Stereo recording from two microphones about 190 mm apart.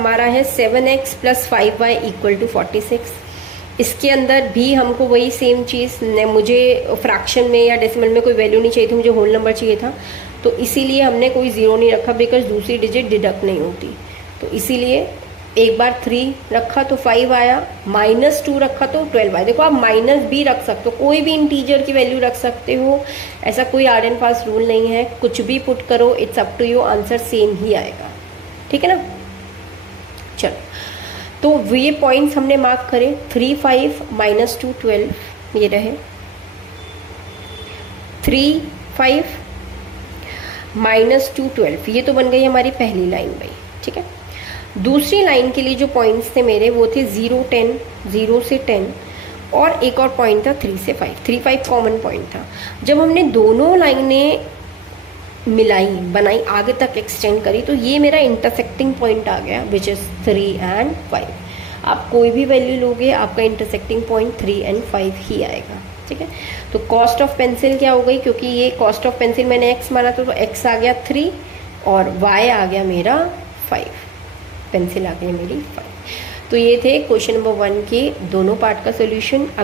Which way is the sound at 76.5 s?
40° right (ahead or behind).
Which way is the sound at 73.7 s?
40° right (ahead or behind).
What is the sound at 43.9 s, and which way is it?
A woman's voice, 50° right (ahead or behind).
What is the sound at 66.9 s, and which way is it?
A woman's voice, 40° right (ahead or behind).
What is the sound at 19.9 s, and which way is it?
A woman's voice, 40° right (ahead or behind).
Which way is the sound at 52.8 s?
50° right (ahead or behind).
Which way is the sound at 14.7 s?
45° right (ahead or behind).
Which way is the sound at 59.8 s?
40° right (ahead or behind).